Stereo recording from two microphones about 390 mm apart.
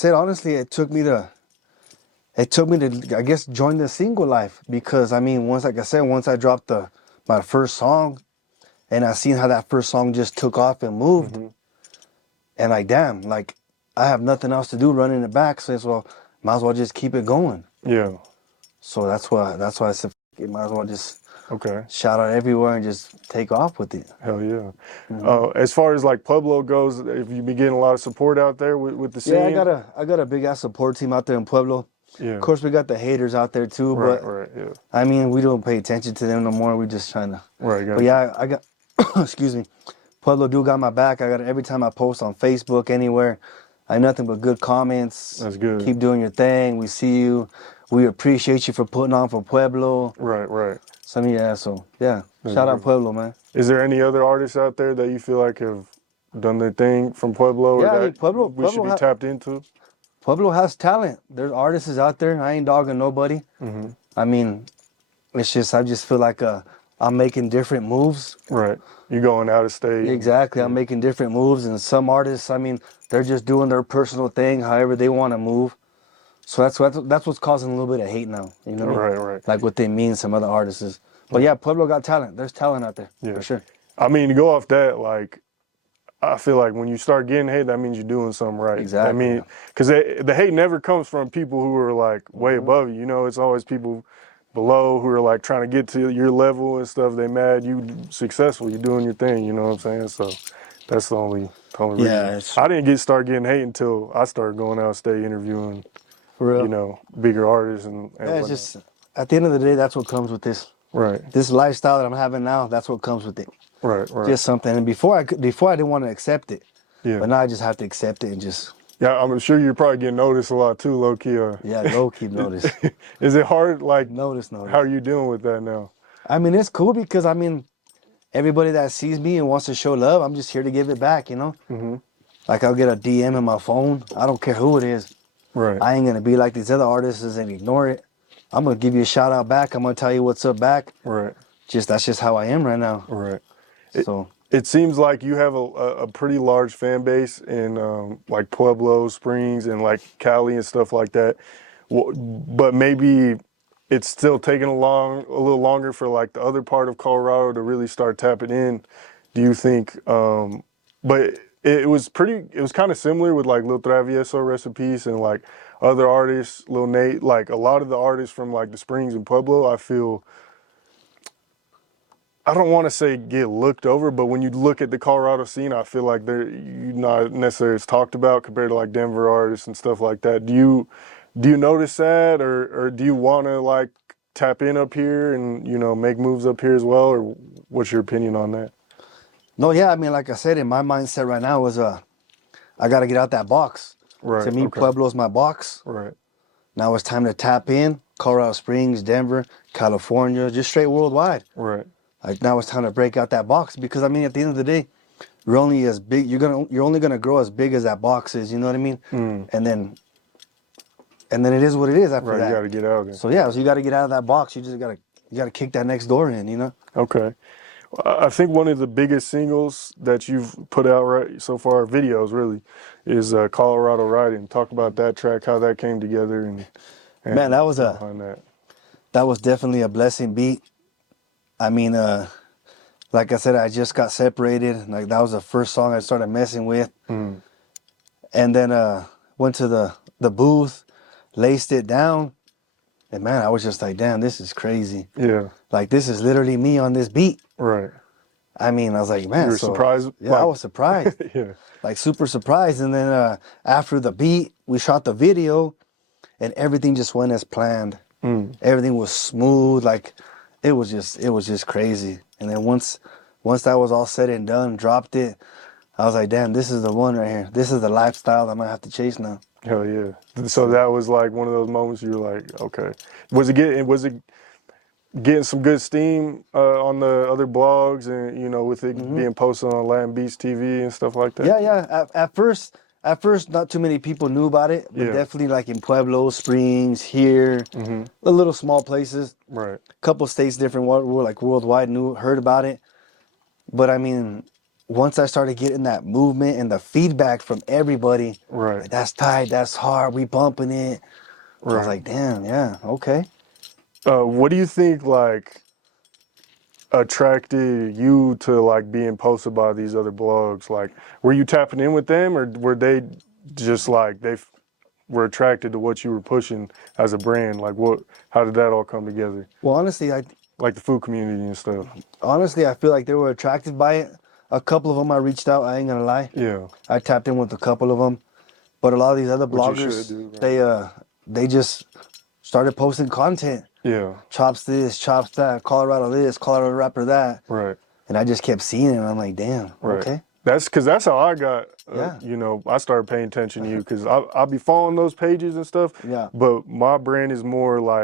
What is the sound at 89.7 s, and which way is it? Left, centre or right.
A man's voice, centre.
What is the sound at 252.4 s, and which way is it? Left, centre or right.
Speech, centre.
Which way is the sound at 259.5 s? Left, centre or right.
Left.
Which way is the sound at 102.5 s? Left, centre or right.
Centre.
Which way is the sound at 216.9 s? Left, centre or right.
Centre.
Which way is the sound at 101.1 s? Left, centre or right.
Centre.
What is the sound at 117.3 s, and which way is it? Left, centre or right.
Speech, centre.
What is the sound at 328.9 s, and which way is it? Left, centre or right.
Speech, centre.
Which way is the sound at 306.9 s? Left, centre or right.
Centre.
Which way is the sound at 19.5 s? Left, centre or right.
Centre.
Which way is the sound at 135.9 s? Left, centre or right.
Centre.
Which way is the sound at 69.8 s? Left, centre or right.
Centre.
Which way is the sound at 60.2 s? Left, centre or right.
Centre.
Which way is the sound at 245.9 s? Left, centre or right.
Centre.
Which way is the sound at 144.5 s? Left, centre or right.
Centre.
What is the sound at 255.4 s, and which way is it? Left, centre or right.
Speech, centre.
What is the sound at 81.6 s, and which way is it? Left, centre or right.
Speech, centre.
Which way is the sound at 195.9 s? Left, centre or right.
Centre.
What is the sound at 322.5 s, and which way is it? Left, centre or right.
Speech, centre.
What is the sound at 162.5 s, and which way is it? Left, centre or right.
Speech, centre.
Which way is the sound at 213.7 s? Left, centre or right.
Centre.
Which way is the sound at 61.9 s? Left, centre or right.
Centre.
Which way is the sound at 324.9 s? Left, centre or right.
Centre.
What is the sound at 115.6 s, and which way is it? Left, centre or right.
Speech, centre.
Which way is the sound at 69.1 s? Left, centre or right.
Centre.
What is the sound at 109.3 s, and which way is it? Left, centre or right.
Speech, centre.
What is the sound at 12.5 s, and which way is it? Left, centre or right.
Speech, centre.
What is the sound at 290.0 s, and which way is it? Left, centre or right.
Speech, centre.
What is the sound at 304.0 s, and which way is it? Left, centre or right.
Speech, centre.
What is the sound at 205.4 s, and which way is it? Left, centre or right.
Speech, centre.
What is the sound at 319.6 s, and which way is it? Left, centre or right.
Speech, centre.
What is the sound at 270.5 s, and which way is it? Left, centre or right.
Speech, centre.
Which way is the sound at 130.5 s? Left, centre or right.
Centre.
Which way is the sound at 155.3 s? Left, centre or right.
Centre.